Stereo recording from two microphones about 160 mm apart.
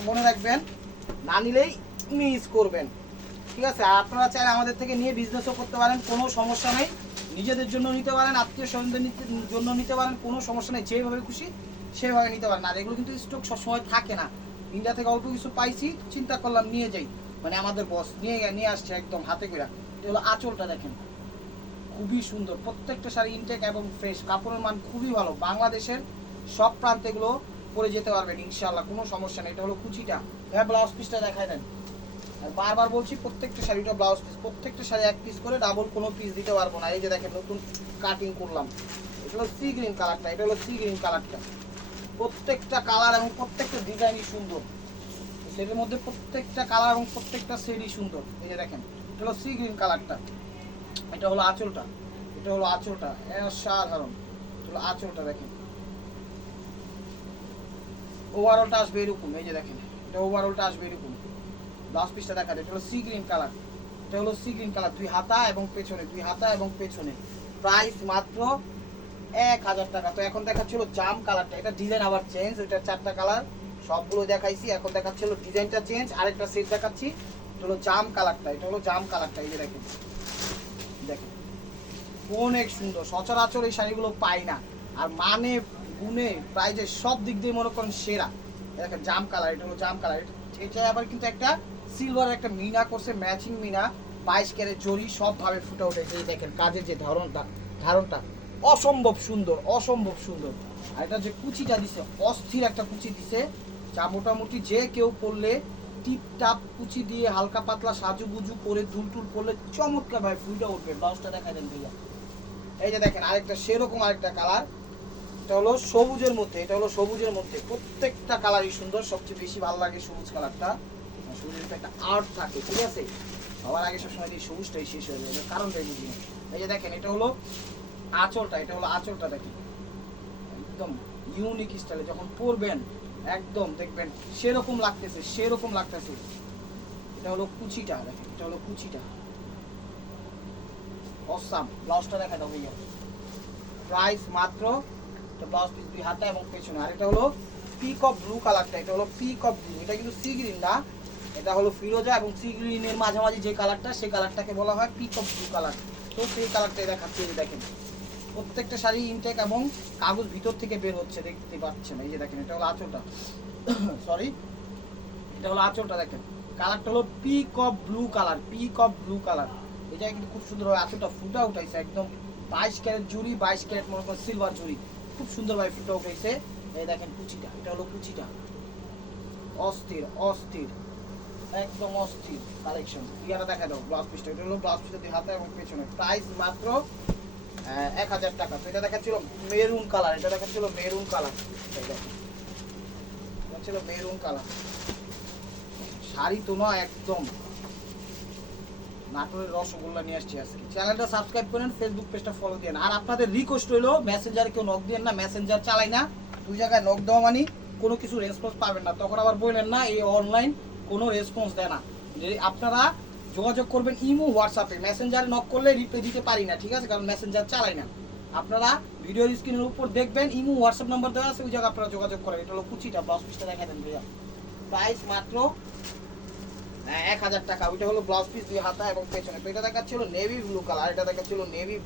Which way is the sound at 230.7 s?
25° left (ahead or behind).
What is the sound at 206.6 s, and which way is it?
Speech, 20° left (ahead or behind).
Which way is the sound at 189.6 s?
20° left (ahead or behind).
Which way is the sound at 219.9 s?
35° left (ahead or behind).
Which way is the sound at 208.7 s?
30° left (ahead or behind).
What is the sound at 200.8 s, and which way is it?
A man's voice, 30° left (ahead or behind).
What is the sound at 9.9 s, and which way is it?
Speech, 20° left (ahead or behind).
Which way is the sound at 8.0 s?
25° left (ahead or behind).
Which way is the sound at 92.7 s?
25° left (ahead or behind).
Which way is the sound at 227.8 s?
30° left (ahead or behind).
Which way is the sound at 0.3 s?
20° left (ahead or behind).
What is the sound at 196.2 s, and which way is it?
Speech, 30° left (ahead or behind).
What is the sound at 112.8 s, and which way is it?
Speech, 45° left (ahead or behind).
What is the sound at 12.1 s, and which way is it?
Speech, 25° left (ahead or behind).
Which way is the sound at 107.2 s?
35° left (ahead or behind).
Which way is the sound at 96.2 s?
35° left (ahead or behind).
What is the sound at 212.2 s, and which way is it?
Speech, 35° left (ahead or behind).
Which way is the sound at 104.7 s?
35° left (ahead or behind).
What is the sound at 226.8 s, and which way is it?
Speech, 55° left (ahead or behind).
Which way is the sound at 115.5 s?
20° left (ahead or behind).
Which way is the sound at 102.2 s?
30° left (ahead or behind).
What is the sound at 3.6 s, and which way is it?
A woman's voice, 15° left (ahead or behind).